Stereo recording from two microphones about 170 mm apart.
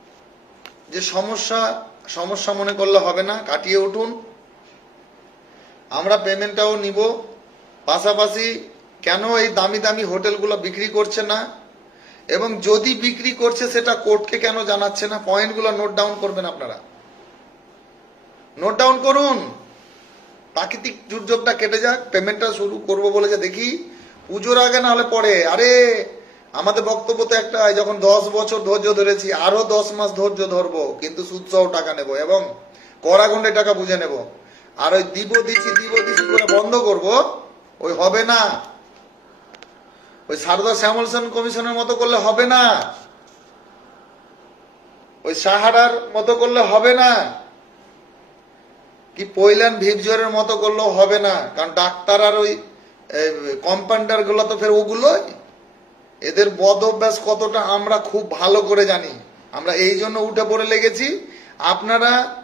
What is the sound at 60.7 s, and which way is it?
A man's voice, 5° left (ahead or behind).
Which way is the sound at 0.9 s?
20° left (ahead or behind).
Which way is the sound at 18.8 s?
20° left (ahead or behind).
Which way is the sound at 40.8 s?
15° left (ahead or behind).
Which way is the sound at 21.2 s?
15° left (ahead or behind).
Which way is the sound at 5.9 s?
15° left (ahead or behind).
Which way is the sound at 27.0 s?
20° left (ahead or behind).